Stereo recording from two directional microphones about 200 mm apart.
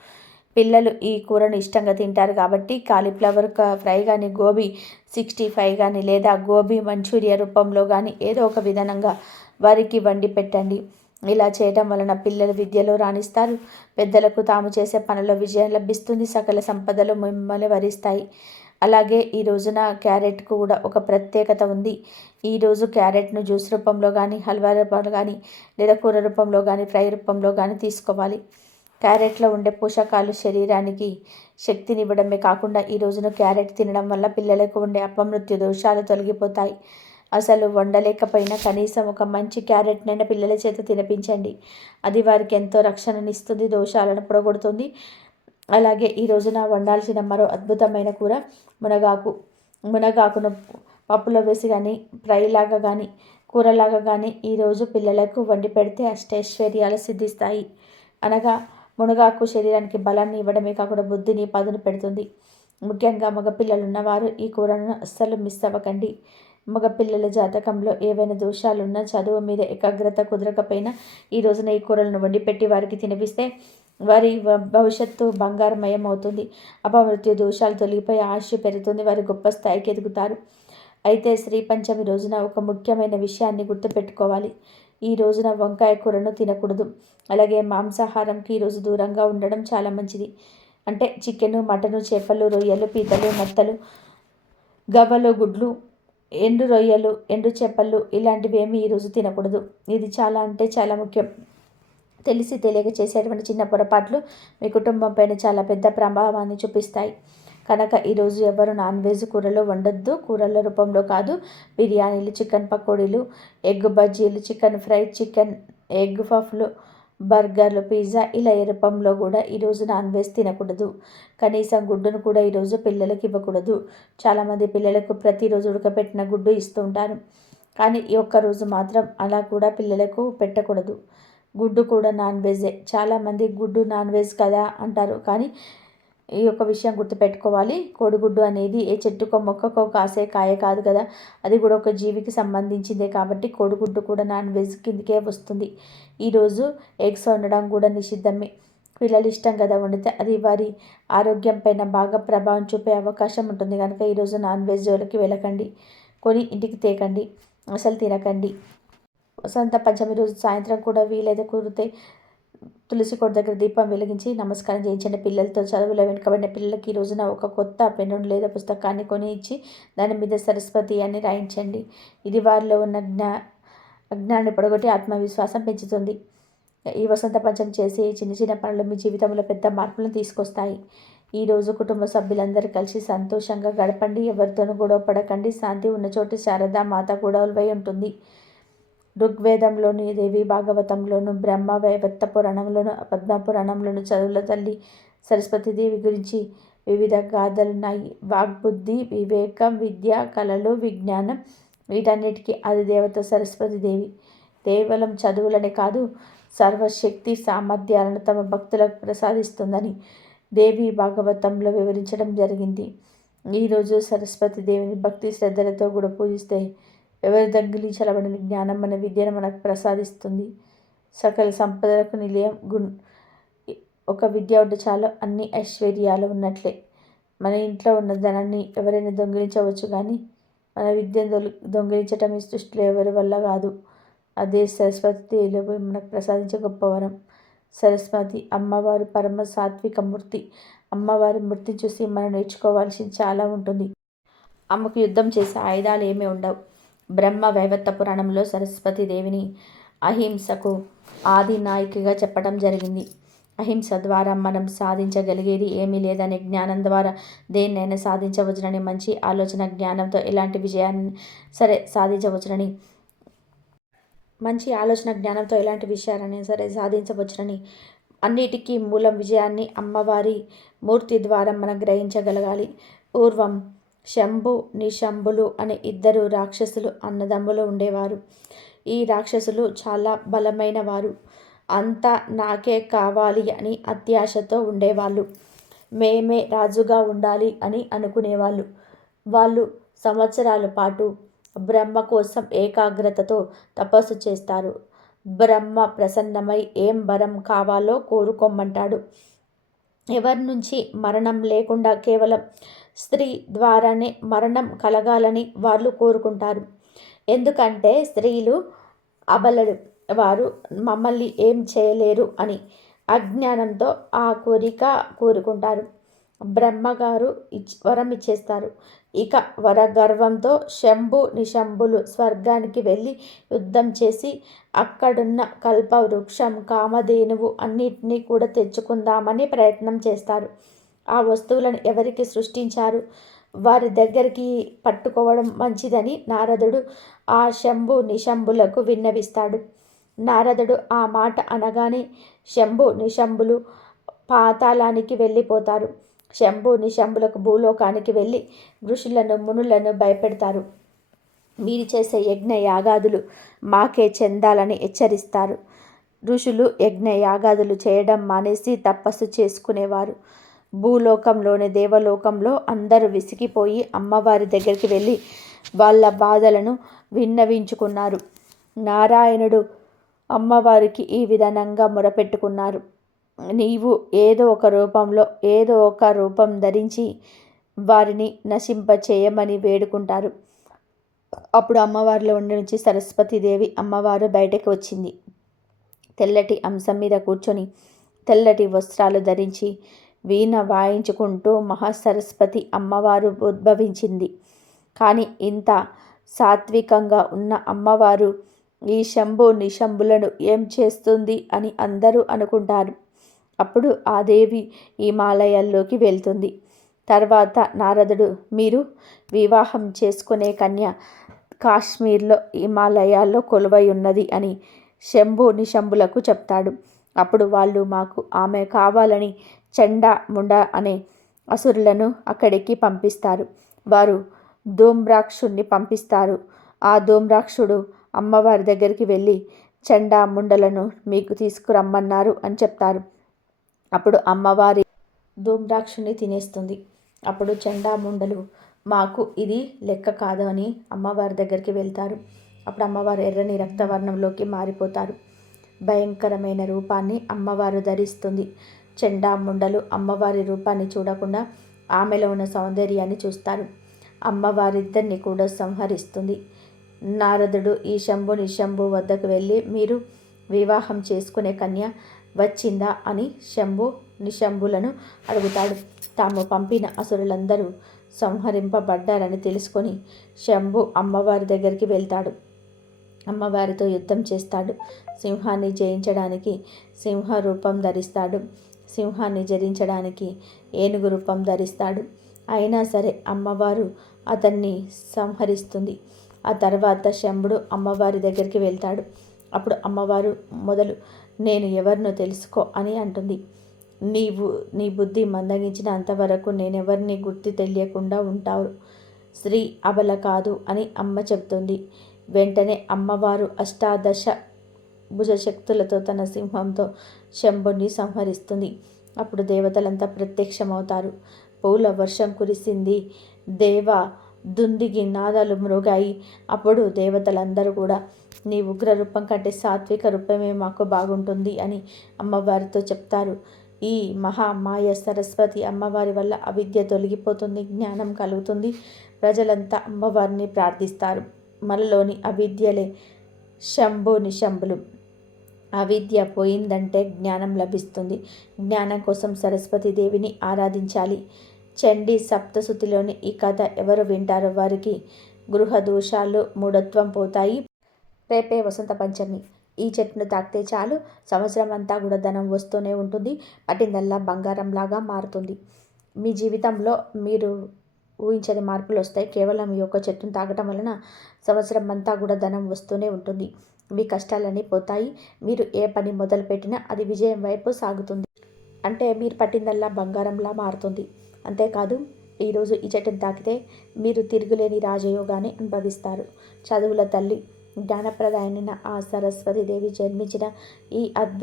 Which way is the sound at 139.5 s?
25° left (ahead or behind).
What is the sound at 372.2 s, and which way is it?
Speech, 10° left (ahead or behind).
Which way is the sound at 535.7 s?
25° left (ahead or behind).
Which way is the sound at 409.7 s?
15° left (ahead or behind).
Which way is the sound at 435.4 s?
25° left (ahead or behind).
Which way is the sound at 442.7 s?
25° left (ahead or behind).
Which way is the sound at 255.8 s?
20° left (ahead or behind).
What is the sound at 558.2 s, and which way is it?
Speech, 20° left (ahead or behind).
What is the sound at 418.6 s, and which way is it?
A woman's voice, 15° left (ahead or behind).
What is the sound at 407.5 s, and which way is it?
A woman's voice, 5° left (ahead or behind).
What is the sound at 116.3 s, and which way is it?
A woman's voice, 20° left (ahead or behind).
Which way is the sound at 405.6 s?
20° left (ahead or behind).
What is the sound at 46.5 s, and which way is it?
A woman's voice, 30° left (ahead or behind).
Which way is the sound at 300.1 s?
25° left (ahead or behind).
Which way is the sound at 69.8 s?
30° left (ahead or behind).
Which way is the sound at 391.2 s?
15° left (ahead or behind).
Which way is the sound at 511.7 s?
25° left (ahead or behind).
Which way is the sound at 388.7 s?
20° left (ahead or behind).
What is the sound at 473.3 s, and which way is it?
Speech, 25° left (ahead or behind).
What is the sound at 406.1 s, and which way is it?
A woman's voice, 20° left (ahead or behind).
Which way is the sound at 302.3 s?
25° left (ahead or behind).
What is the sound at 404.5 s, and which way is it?
A woman's voice, centre (ahead or behind).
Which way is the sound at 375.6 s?
20° left (ahead or behind).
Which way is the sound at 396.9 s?
5° left (ahead or behind).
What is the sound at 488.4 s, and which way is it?
Speech, 25° left (ahead or behind).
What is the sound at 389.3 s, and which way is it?
Speech, centre (ahead or behind).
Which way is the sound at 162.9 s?
25° left (ahead or behind).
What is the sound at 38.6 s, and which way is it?
A woman's voice, 25° left (ahead or behind).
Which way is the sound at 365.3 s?
15° left (ahead or behind).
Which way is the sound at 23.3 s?
15° left (ahead or behind).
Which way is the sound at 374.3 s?
20° left (ahead or behind).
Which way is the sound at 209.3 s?
25° left (ahead or behind).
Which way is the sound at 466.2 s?
25° left (ahead or behind).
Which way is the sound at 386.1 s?
Centre (ahead or behind).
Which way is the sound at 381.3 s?
5° left (ahead or behind).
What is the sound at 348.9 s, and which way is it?
Speech, 30° left (ahead or behind).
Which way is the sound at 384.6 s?
20° left (ahead or behind).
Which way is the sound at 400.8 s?
20° left (ahead or behind).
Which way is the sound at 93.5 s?
30° left (ahead or behind).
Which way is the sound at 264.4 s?
25° left (ahead or behind).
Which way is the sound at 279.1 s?
25° left (ahead or behind).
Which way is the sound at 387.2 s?
15° left (ahead or behind).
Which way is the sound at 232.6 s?
25° left (ahead or behind).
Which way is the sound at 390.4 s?
5° left (ahead or behind).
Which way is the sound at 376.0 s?
Centre (ahead or behind).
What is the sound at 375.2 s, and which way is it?
Speech, 5° left (ahead or behind).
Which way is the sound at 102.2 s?
25° left (ahead or behind).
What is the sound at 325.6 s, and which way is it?
A woman's voice, 30° left (ahead or behind).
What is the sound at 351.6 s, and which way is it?
A woman's voice, 25° left (ahead or behind).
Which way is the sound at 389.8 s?
Centre (ahead or behind).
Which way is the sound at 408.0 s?
20° left (ahead or behind).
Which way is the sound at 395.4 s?
5° left (ahead or behind).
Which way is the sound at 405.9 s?
Centre (ahead or behind).